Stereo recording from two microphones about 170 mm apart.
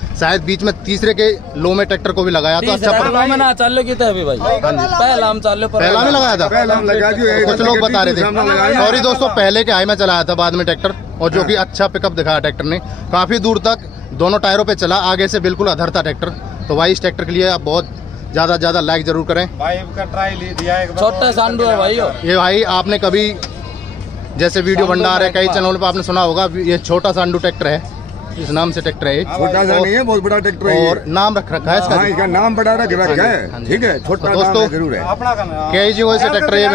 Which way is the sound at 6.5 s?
90° right.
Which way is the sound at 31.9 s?
60° right (ahead or behind).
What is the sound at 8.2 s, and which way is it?
A man's voice, 90° right.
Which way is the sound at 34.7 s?
55° right (ahead or behind).